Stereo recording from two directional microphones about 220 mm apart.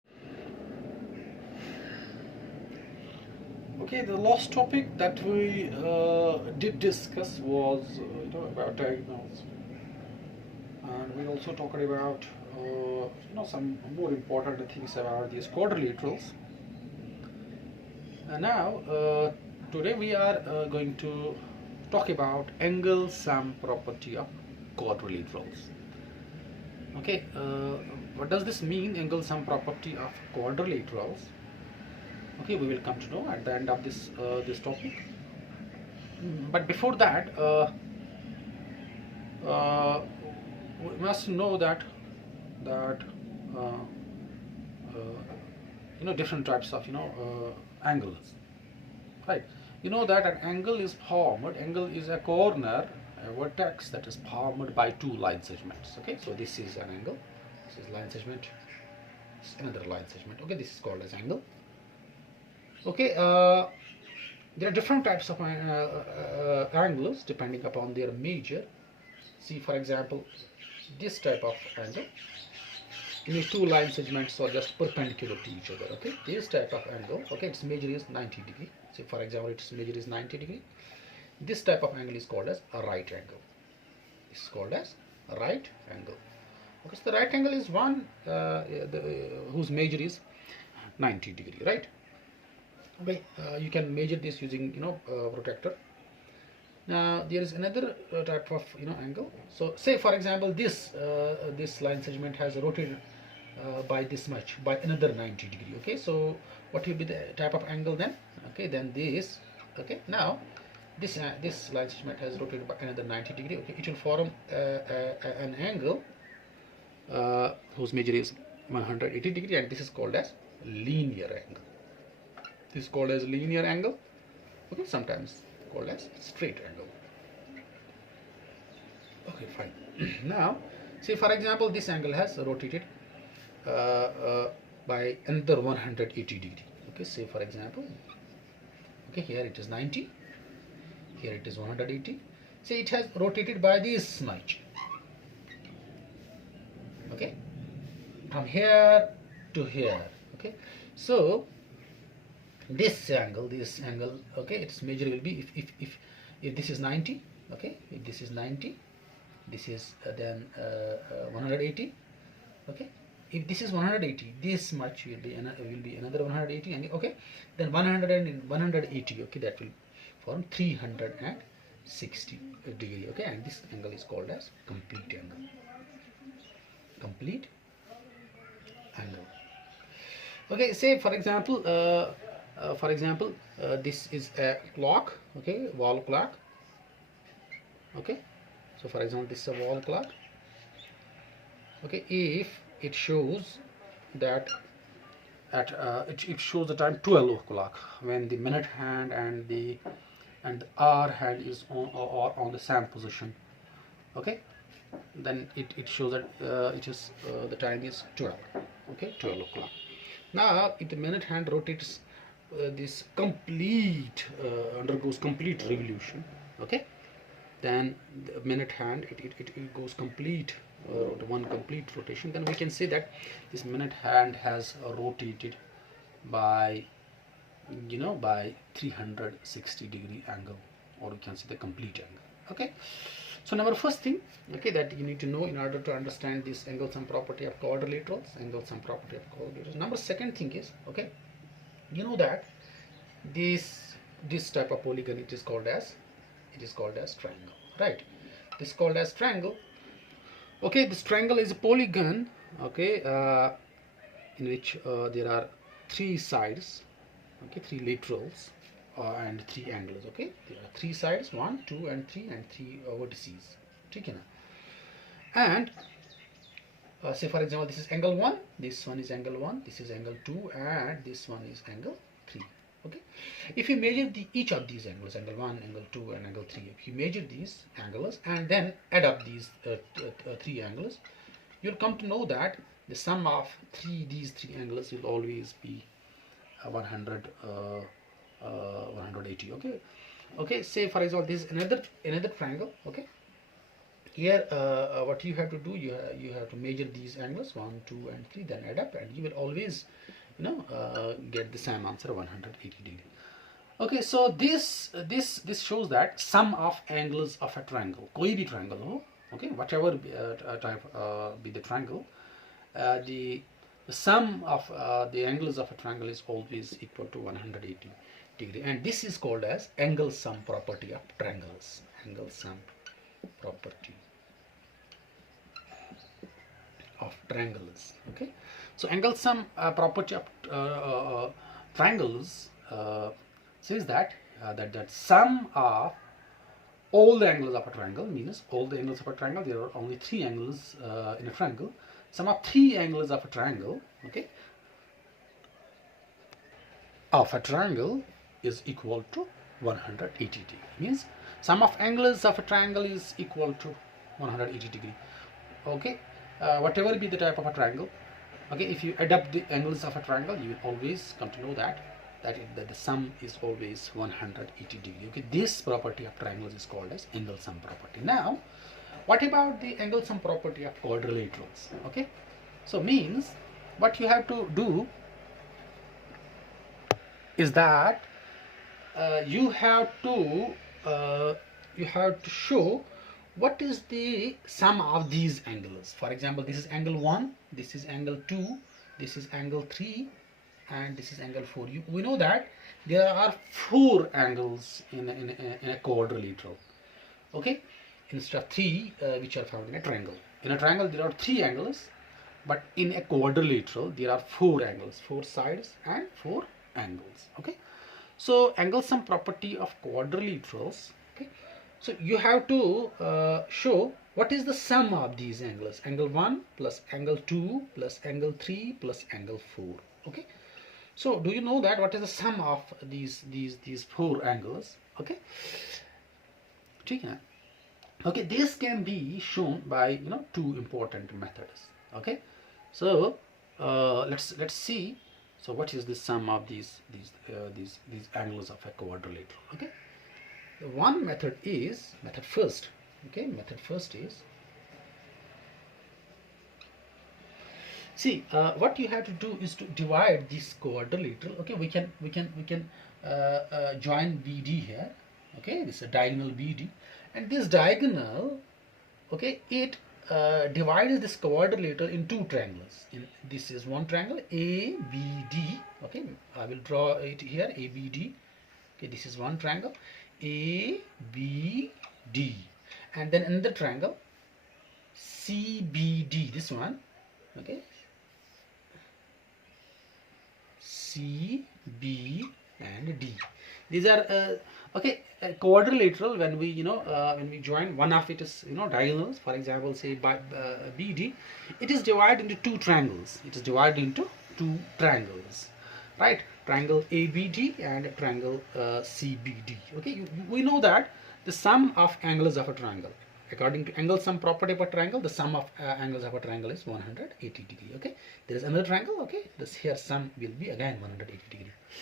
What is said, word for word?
Okay, the last topic that we uh, did discuss was uh, you know about diagnosis, and we also talked about uh, you know some more important things about these quadrilaterals. And now uh, today we are uh, going to talk about angle sum property of quadrilaterals. Okay, uh, what does this mean, angle sum property of quadrilaterals? Okay, we will come to know at the end of this uh, this topic. But before that, uh, uh, we must know that that uh, uh, you know different types of you know uh, angles, right? You know that an angle is formed. Angle is a corner, a vertex that is formed by two line segments. Okay, so this is an angle. This is line segment. This is another line segment. Okay, this is called as angle. Okay, uh, there are different types of uh, uh, angles depending upon their measure. See, for example, this type of angle, in these two line segments are just perpendicular to each other. Okay, this type of angle, okay, its measure is ninety degree. See, for example, its measure is ninety degree. This type of angle is called as a right angle. It's called as a right angle. Okay, so the right angle is one uh, the, uh, whose measure is ninety degree, right? Okay, uh, you can measure this using you know uh, protractor. Now there is another uh, type of you know angle. So say for example this uh, this line segment has rotated uh, by this much, by another ninety degree. Okay, so what will be the type of angle then? Okay, then this. Okay, now this uh, this line segment has rotated by another ninety degree. Okay, it will form uh, uh, an angle uh, whose measure is one hundred eighty degree, and this is called as linear angle. This is called as linear angle. Okay, sometimes called as straight angle. Okay, fine. Now, say for example, this angle has rotated uh, uh, by another one hundred eighty degree. Okay, say for example, okay, here it is ninety, here it is one hundred eighty. Say it has rotated by this much. Okay, from here to here. Okay, so this angle, this angle, okay, its measure will be if if if, if this is ninety, okay, if this is ninety, this is uh, then uh, uh, one hundred eighty, okay. If this is one hundred eighty, this much will be another will be another one hundred eighty, and okay, then one hundred and one hundred eighty, okay, that will form three hundred sixty degree, okay, and this angle is called as complete angle. Complete angle. Okay, say for example. Uh, Uh, for example, uh, this is a clock, okay, wall clock. Okay, so for example, this is a wall clock. Okay, if it shows that at uh, it, it shows the time twelve o'clock when the minute hand and the and the hour hand is on or, or on the same position. Okay, then it it shows that uh, it is uh, the time is twelve. Okay, twelve o'clock. Now, if the minute hand rotates. Uh, this complete uh, undergoes complete revolution, okay, then the minute hand it, it, it, it goes complete uh, one complete rotation, then we can say that this minute hand has uh, rotated by you know by three hundred sixty degree angle, or you can say the complete angle. Okay, so number first thing, okay, that you need to know in order to understand this angle sum property of quadrilaterals, angle sum property of quadrilaterals. Number second thing is, okay, you know that this this type of polygon, it is called as it is called as triangle, right? This is called as triangle. Okay, this triangle is a polygon, okay, uh, in which uh, there are three sides, okay, three laterals uh, and three angles. Okay, there are three sides, one, two, and three, and three uh, vertices. ठीक है ना। And uh, say for example this is angle one, this one is angle one, this is angle two, and this one is angle three. Okay, if you measure the each of these angles, angle one, angle two, and angle three, if you measure these angles and then add up these uh, uh, three angles, you'll come to know that the sum of three these three angles will always be uh, one hundred uh, uh, one hundred eighty. Okay, okay, say for example this is another another triangle. Okay, here uh, uh, what you have to do, you have, you have to measure these angles one, two, and three, then add up, and you will always, you know, uh, get the same answer, one hundred eighty degree. Okay, so this uh, this this shows that sum of angles of a triangle, koi bhi triangle ho, okay, whatever uh, type uh, be the triangle, uh, the, the sum of uh, the angles of a triangle is always equal to one hundred eighty degree, and this is called as angle sum property of triangles. Angle sum property of triangles. Okay, so angle sum uh, property of uh, uh, triangles uh, says that uh, that that sum of all the angles of a triangle, means all the angles of a triangle, there are only three angles uh, in a triangle, sum of three angles of a triangle, okay, of a triangle is equal to one hundred eighty degree. Means sum of angles of a triangle is equal to one hundred eighty degree. Okay, uh, whatever be the type of a triangle, okay, if you add up the angles of a triangle, you will always come to know that that, it, that the sum is always one hundred eighty degree. Okay, this property of triangles is called as angle sum property. Now, what about the angle sum property of quadrilaterals? Okay, so means what you have to do is that uh, you have to uh, you have to show what is the sum of these angles. For example, this is angle one, this is angle two, this is angle three, and this is angle four. You, we know that there are four angles in a, in a, in a quadrilateral. Okay, instead of three uh, which are found in a triangle. In a triangle there are three angles, but in a quadrilateral there are four angles, four sides and four angles. Okay, so angle sum property of quadrilaterals. Okay, so you have to uh, show what is the sum of these angles. Angle one plus angle two plus angle three plus angle four. Okay, so do you know that what is the sum of these these these four angles? Okay, okay, this can be shown by, you know, two important methods. Okay, so uh, let's let's see. So what is the sum of these these uh, these these angles of a quadrilateral? Okay, the one method is method first. Okay, method first is, see uh, what you have to do is to divide this quadrilateral. Okay, we can we can we can uh, uh, join B D here. Okay, this is a diagonal B D, and this diagonal, okay, it uh, divides this quadrilateral in two triangles. In this is one triangle A B D. Okay, I will draw it here, A B D. Okay, this is one triangle A B D, and then another triangle C B D. This one, okay, C B and D. These are uh, okay, uh, quadrilateral. When we, you know, uh, when we join, one of it is, you know, diagonals. For example, say by uh, B D, it is divided into two triangles. It is divided into two triangles, right? Triangle A B D and triangle uh, C B D. Okay, you, we know that the sum of angles of a triangle, according to angle sum property of a triangle, the sum of uh, angles of a triangle is one hundred eighty degree. Okay, there is another triangle. Okay, this here sum will be again one hundred eighty degree.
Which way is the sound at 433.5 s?
30° right (ahead or behind).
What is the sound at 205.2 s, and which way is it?
Speech, 20° right (ahead or behind).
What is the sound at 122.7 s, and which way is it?
Speech, 50° right (ahead or behind).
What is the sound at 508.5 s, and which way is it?
Speech, 45° right (ahead or behind).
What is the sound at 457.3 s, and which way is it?
Speech, 50° right (ahead or behind).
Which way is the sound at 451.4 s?
50° right (ahead or behind).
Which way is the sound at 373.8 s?
25° right (ahead or behind).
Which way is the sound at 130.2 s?
45° right (ahead or behind).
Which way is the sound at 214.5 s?
40° right (ahead or behind).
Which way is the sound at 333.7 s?
20° right (ahead or behind).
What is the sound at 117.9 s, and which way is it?
Speech, 45° right (ahead or behind).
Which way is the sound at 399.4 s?
45° right (ahead or behind).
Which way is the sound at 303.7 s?
25° right (ahead or behind).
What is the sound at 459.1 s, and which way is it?
Speech, 50° right (ahead or behind).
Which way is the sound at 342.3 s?
25° right (ahead or behind).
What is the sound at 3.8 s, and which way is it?
Speech, 30° right (ahead or behind).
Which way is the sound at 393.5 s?
35° right (ahead or behind).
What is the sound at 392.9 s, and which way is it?
Speech, 50° right (ahead or behind).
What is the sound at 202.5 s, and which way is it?
Speech, 20° right (ahead or behind).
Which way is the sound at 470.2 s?
50° right (ahead or behind).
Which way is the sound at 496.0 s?
30° right (ahead or behind).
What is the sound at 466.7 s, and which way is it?
Speech, 50° right (ahead or behind).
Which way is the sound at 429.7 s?
20° right (ahead or behind).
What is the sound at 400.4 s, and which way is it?
Speech, 25° right (ahead or behind).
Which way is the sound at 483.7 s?
30° right (ahead or behind).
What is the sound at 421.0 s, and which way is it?
Speech, 50° right (ahead or behind).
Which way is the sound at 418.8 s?
45° right (ahead or behind).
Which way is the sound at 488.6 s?
30° right (ahead or behind).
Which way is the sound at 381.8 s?
45° right (ahead or behind).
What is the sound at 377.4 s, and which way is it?
Speech, 10° right (ahead or behind).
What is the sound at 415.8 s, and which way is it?
Speech, 50° right (ahead or behind).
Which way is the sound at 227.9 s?
25° right (ahead or behind).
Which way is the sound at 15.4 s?
25° right (ahead or behind).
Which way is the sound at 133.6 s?
50° right (ahead or behind).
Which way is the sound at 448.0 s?
40° right (ahead or behind).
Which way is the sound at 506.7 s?
55° right (ahead or behind).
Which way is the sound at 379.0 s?
30° right (ahead or behind).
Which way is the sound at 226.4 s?
25° right (ahead or behind).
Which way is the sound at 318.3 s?
45° right (ahead or behind).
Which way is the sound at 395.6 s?
25° right (ahead or behind).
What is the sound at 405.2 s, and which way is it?
Speech, 40° right (ahead or behind).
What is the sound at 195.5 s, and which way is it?
Speech, 20° right (ahead or behind).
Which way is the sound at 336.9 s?
25° right (ahead or behind).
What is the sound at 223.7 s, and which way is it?
Speech, 25° right (ahead or behind).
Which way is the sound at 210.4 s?
45° right (ahead or behind).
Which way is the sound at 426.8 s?
25° right (ahead or behind).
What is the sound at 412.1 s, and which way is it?
Speech, 45° right (ahead or behind).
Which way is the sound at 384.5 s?
50° right (ahead or behind).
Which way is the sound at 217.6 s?
35° right (ahead or behind).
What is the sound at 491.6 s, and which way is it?
Speech, 40° right (ahead or behind).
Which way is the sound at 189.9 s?
50° right (ahead or behind).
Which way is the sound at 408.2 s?
30° right (ahead or behind).